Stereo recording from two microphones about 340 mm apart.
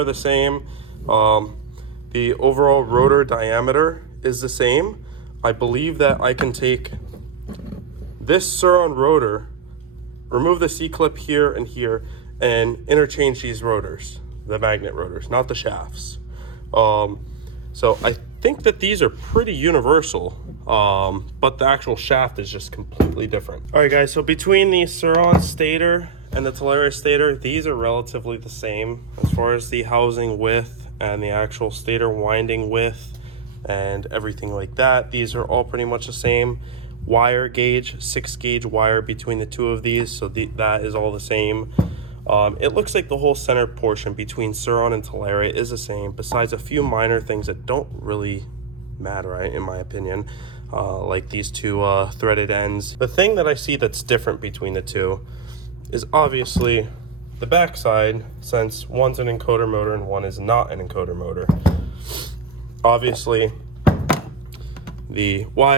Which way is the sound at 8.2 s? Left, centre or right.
Centre.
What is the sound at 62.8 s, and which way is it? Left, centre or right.
Speech, centre.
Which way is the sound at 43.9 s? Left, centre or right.
Centre.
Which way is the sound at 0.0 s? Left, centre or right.
Centre.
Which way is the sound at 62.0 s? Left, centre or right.
Centre.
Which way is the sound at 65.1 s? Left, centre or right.
Centre.